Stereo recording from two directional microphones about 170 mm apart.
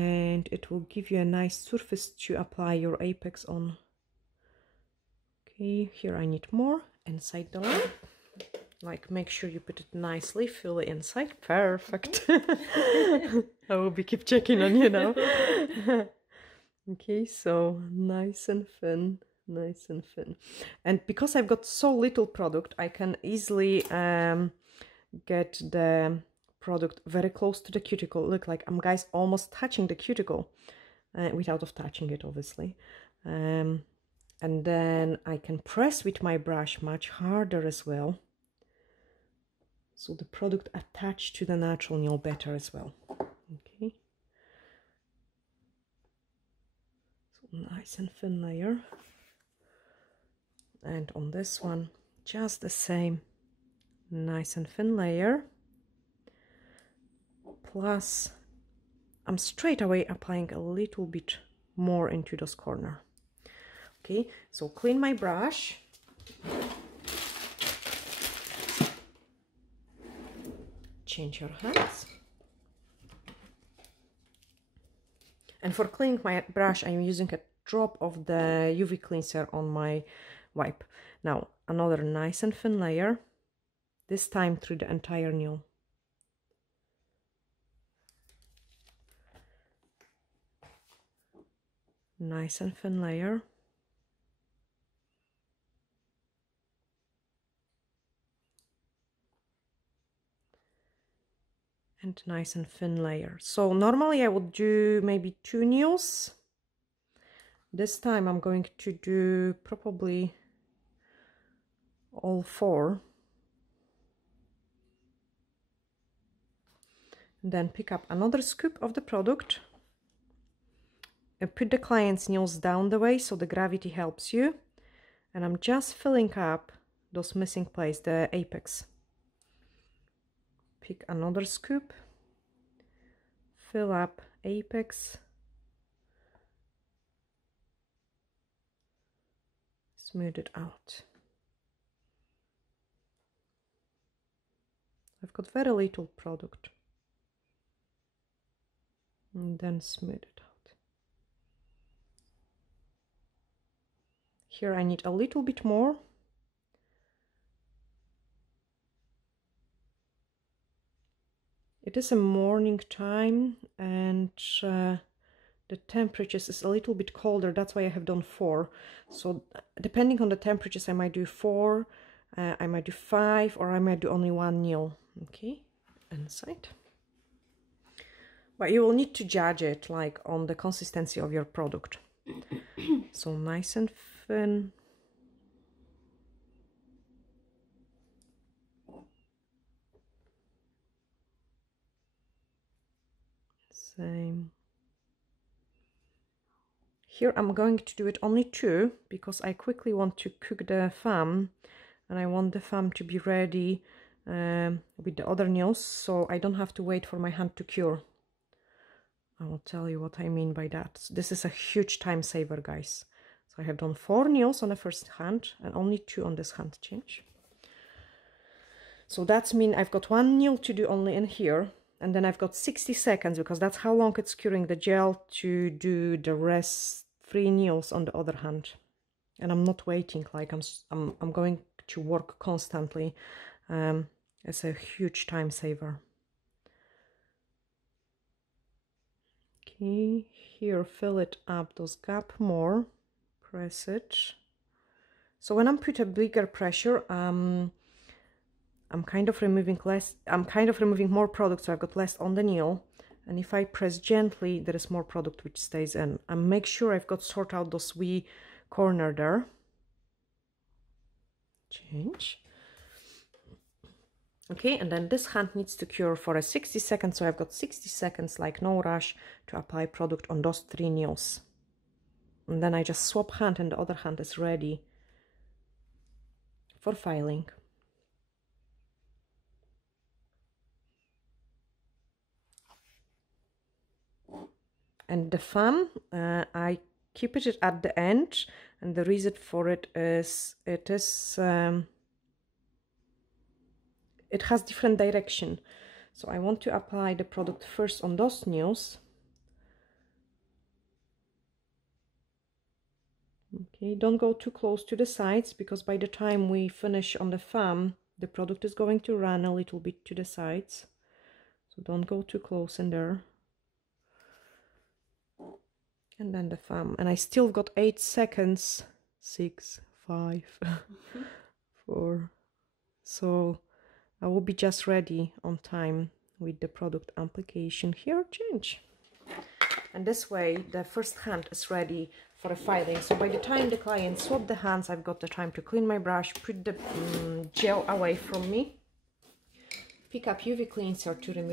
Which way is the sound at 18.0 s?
25° right (ahead or behind).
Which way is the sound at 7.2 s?
25° right (ahead or behind).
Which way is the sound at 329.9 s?
20° right (ahead or behind).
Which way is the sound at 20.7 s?
35° right (ahead or behind).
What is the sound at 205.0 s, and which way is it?
Speech, 15° right (ahead or behind).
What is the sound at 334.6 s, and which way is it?
Speech, 15° right (ahead or behind).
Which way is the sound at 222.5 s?
15° right (ahead or behind).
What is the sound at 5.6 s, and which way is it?
Speech, 30° right (ahead or behind).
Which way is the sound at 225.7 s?
25° right (ahead or behind).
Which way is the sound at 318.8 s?
55° right (ahead or behind).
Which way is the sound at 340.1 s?
35° right (ahead or behind).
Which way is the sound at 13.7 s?
5° left (ahead or behind).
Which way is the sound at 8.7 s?
10° right (ahead or behind).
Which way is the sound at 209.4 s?
20° right (ahead or behind).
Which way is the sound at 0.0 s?
40° right (ahead or behind).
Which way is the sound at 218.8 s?
30° right (ahead or behind).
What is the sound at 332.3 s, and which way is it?
Speech, 35° right (ahead or behind).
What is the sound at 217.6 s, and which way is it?
Gasp, 35° right (ahead or behind).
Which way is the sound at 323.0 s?
55° right (ahead or behind).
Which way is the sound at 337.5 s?
5° left (ahead or behind).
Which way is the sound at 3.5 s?
45° right (ahead or behind).